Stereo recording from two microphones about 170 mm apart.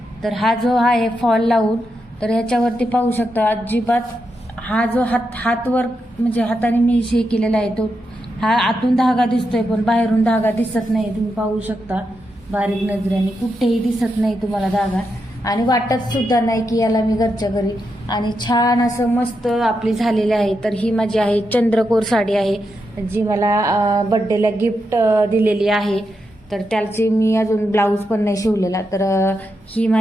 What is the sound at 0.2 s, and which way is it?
A woman's voice, centre (ahead or behind).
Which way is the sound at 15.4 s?
20° left (ahead or behind).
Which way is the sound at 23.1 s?
20° right (ahead or behind).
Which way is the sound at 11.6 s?
10° right (ahead or behind).